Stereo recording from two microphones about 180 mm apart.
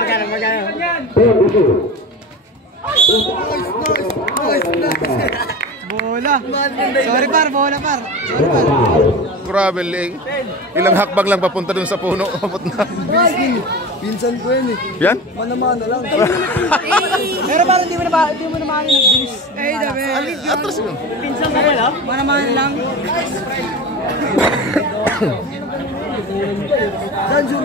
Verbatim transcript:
Bola. Sorry par, bola par. Sorry par. Grabe leg. Ilang hakbang lang papunta dun sa puno. Kapot na. Pinsan ko yun eh. Yan? Mana-mana lang. Pero parang hindi mo na hindi mo na mahalin ng bilis. Eh, dabi. Atras yun. Pinsan ka pala? Mana-mana lang.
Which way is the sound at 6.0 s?
45° right (ahead or behind).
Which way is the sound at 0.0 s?
60° left (ahead or behind).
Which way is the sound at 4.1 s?
50° left (ahead or behind).